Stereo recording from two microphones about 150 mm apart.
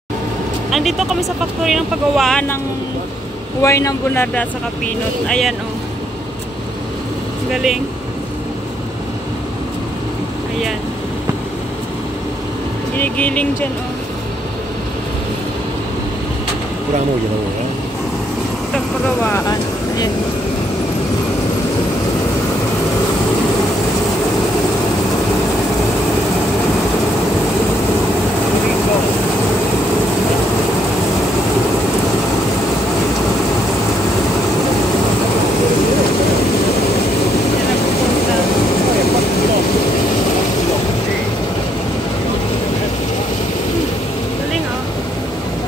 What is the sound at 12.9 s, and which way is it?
Speech, 10° left (ahead or behind).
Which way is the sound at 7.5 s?
5° right (ahead or behind).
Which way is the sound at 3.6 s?
20° left (ahead or behind).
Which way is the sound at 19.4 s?
25° left (ahead or behind).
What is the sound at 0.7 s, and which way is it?
Speech, centre (ahead or behind).